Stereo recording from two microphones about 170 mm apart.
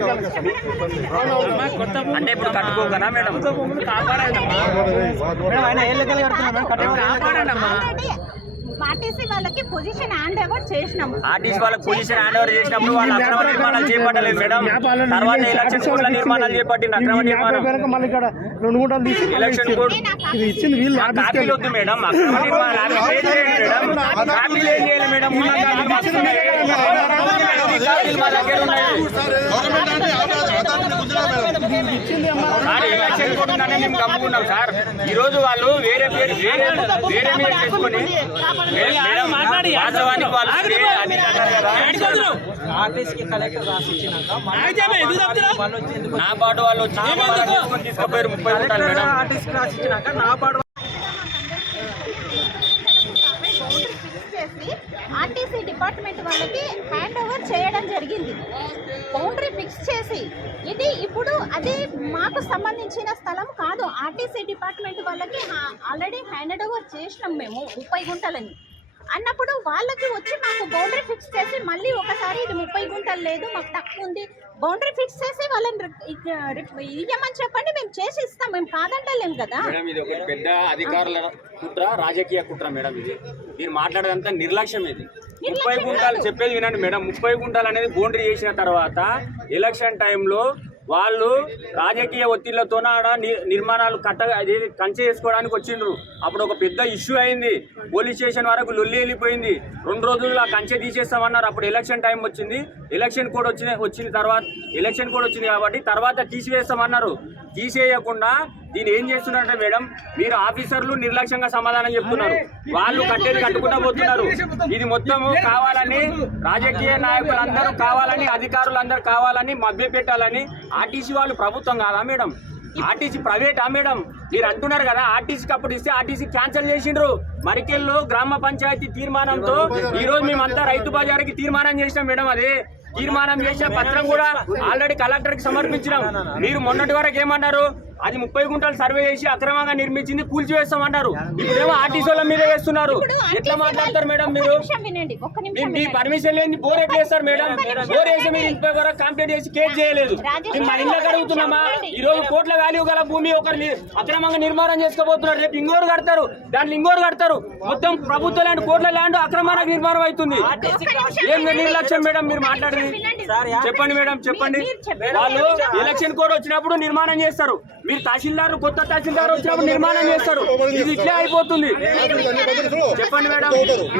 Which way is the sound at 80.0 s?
40° right (ahead or behind).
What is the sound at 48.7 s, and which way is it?
Speech, 5° left (ahead or behind).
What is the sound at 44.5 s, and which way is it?
Speech, 50° right (ahead or behind).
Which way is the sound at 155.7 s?
20° right (ahead or behind).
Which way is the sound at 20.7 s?
65° left (ahead or behind).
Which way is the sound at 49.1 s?
25° left (ahead or behind).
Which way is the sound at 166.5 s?
15° left (ahead or behind).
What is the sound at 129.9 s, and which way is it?
Speech, 10° left (ahead or behind).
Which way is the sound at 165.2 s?
30° right (ahead or behind).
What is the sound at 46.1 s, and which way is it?
Speech, 30° right (ahead or behind).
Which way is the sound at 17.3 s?
35° left (ahead or behind).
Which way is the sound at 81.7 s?
25° right (ahead or behind).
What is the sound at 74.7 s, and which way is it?
Speech, 30° left (ahead or behind).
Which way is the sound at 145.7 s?
45° right (ahead or behind).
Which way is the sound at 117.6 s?
20° left (ahead or behind).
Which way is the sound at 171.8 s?
60° left (ahead or behind).